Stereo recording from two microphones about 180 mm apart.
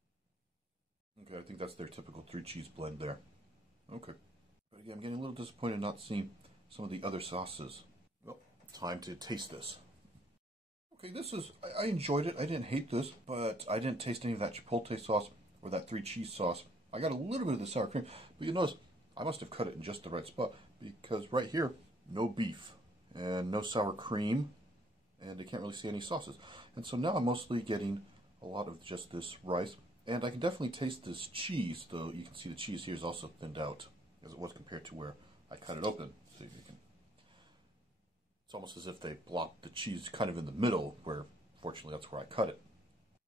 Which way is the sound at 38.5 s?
25° right (ahead or behind).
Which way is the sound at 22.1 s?
25° right (ahead or behind).